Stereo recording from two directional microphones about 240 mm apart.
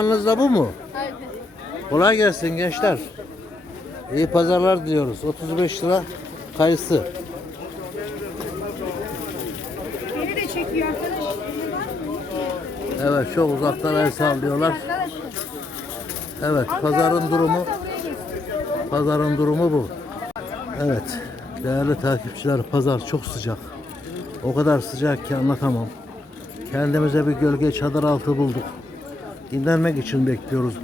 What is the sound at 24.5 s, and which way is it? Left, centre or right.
Speech, centre.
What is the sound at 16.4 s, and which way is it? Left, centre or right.
Speech, centre.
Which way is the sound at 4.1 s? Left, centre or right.
Centre.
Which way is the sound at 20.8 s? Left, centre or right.
Centre.